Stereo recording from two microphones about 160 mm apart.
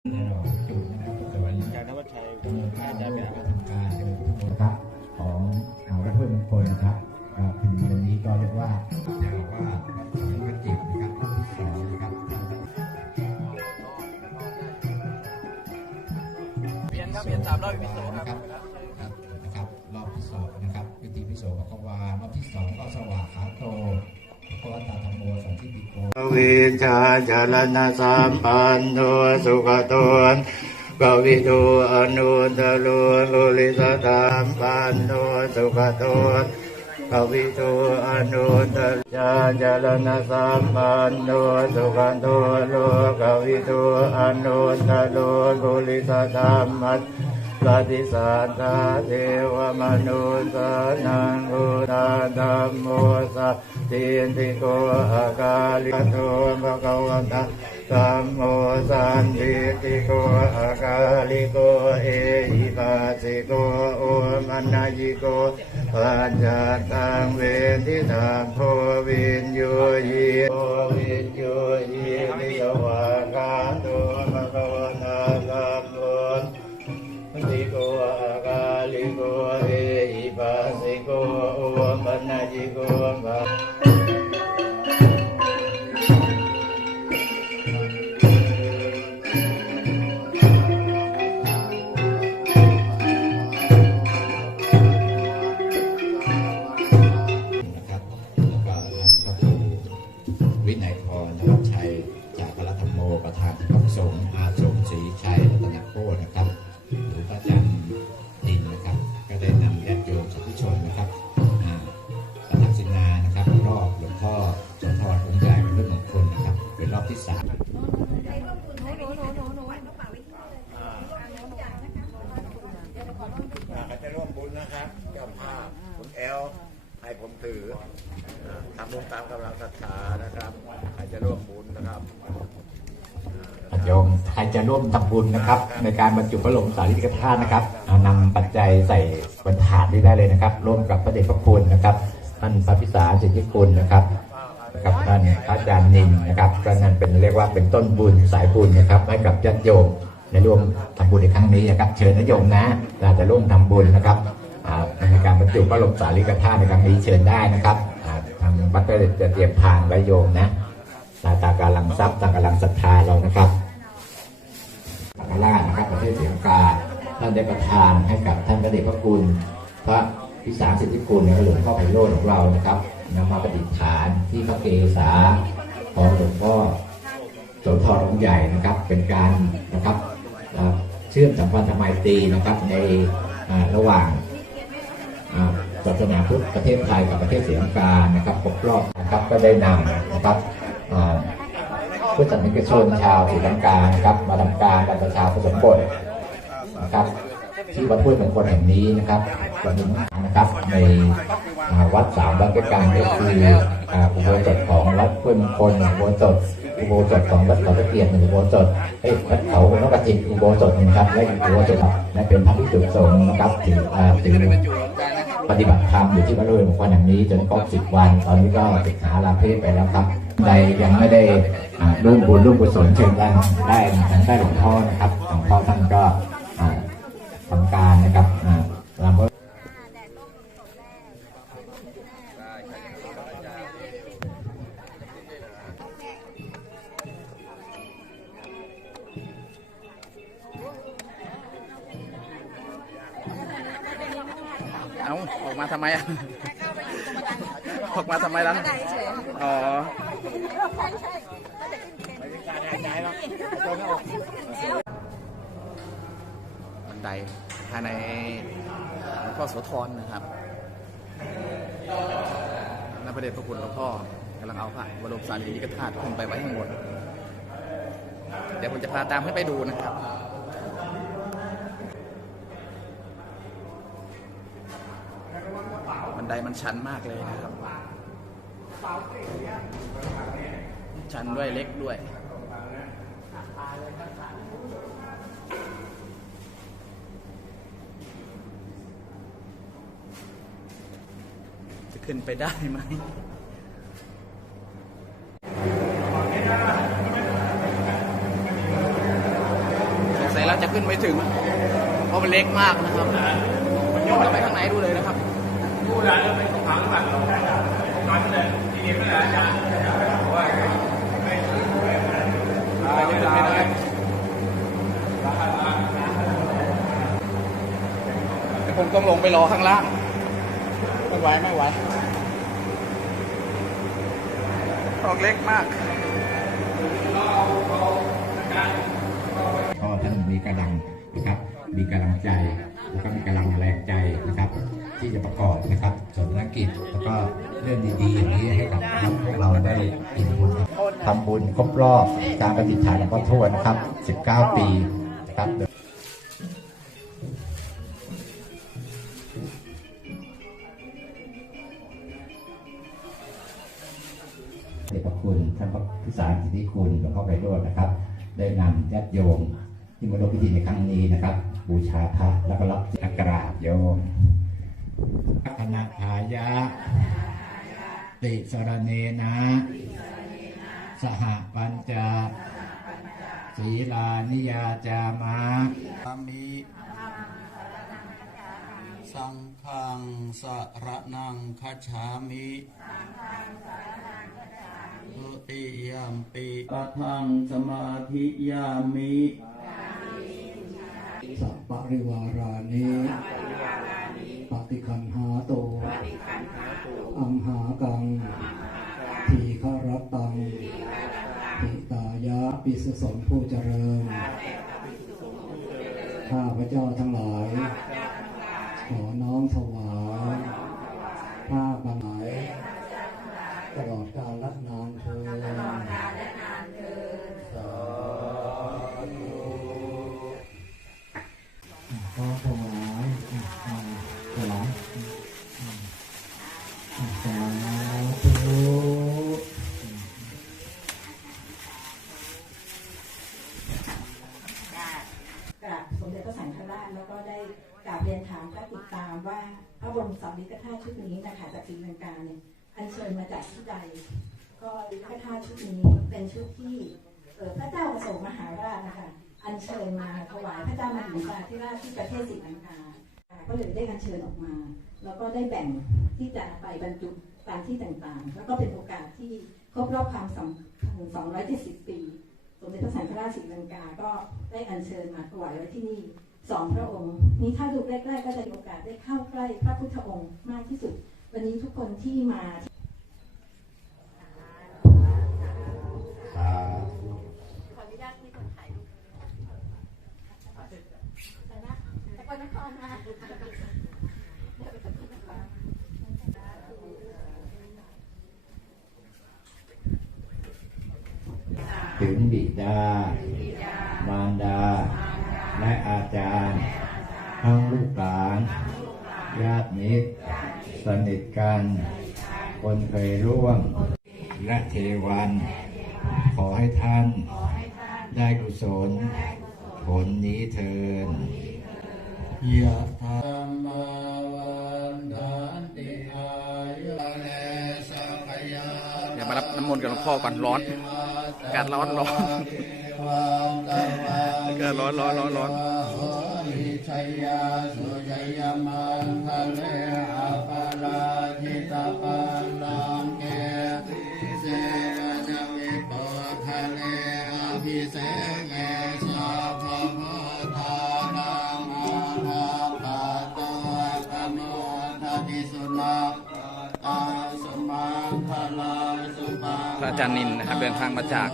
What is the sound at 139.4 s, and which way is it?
Speech, centre (ahead or behind).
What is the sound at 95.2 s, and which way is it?
Music, 80° right.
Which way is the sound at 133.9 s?
5° left (ahead or behind).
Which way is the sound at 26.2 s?
20° left (ahead or behind).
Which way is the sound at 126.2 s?
20° right (ahead or behind).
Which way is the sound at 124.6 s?
40° right (ahead or behind).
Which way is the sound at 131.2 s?
5° left (ahead or behind).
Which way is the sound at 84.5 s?
65° right (ahead or behind).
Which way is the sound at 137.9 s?
10° left (ahead or behind).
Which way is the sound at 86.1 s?
75° right (ahead or behind).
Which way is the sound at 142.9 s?
20° left (ahead or behind).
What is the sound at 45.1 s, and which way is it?
Mantra, 15° right (ahead or behind).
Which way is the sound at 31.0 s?
65° left (ahead or behind).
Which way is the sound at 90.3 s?
85° right.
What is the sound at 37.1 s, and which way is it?
Speech, 20° left (ahead or behind).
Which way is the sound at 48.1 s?
5° left (ahead or behind).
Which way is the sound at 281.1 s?
Centre (ahead or behind).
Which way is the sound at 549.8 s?
Centre (ahead or behind).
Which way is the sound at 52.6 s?
5° right (ahead or behind).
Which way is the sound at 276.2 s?
Centre (ahead or behind).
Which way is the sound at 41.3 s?
10° right (ahead or behind).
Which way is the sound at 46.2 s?
10° left (ahead or behind).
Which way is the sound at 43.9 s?
5° left (ahead or behind).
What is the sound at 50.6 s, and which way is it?
Mantra, 10° left (ahead or behind).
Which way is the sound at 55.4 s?
10° left (ahead or behind).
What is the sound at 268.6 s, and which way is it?
A man's voice, 5° right (ahead or behind).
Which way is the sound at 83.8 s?
45° right (ahead or behind).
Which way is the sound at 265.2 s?
10° right (ahead or behind).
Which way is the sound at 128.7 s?
Centre (ahead or behind).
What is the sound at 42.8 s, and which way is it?
Mantra, 10° right (ahead or behind).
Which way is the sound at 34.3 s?
25° left (ahead or behind).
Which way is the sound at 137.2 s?
5° left (ahead or behind).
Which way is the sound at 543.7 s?
20° left (ahead or behind).